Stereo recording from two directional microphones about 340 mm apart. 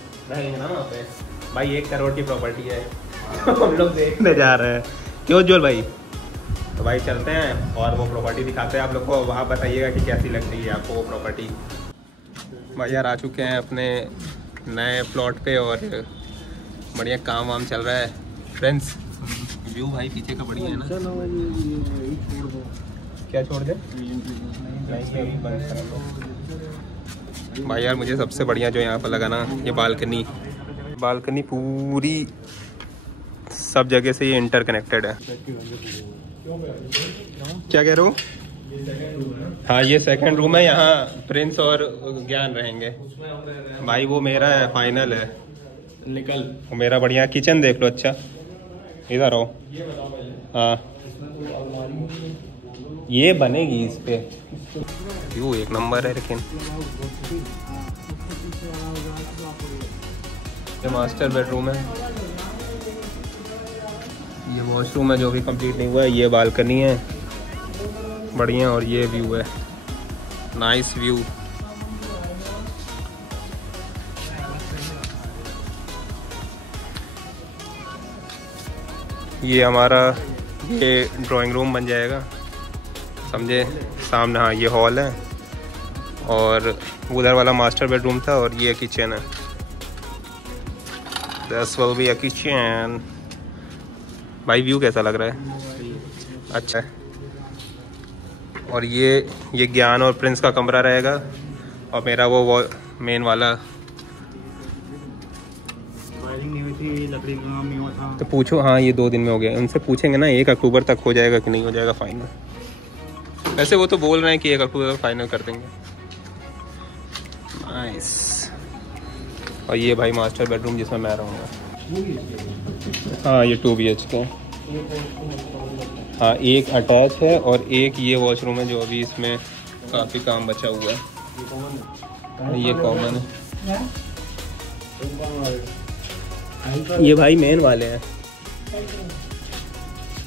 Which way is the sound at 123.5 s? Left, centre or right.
Centre.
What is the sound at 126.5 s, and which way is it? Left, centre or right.
Speech, left.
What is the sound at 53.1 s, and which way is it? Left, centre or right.
Speech, left.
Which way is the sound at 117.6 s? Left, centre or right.
Centre.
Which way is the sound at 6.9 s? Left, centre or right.
Centre.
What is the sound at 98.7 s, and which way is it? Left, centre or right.
Speech, centre.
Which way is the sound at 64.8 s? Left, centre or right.
Centre.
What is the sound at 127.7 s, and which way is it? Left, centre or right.
Speech, centre.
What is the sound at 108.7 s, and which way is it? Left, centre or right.
Speech, right.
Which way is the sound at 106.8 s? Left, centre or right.
Right.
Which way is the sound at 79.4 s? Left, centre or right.
Centre.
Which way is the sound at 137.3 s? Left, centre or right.
Left.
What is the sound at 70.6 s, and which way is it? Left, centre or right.
Speech, centre.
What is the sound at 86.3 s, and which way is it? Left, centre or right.
Speech, centre.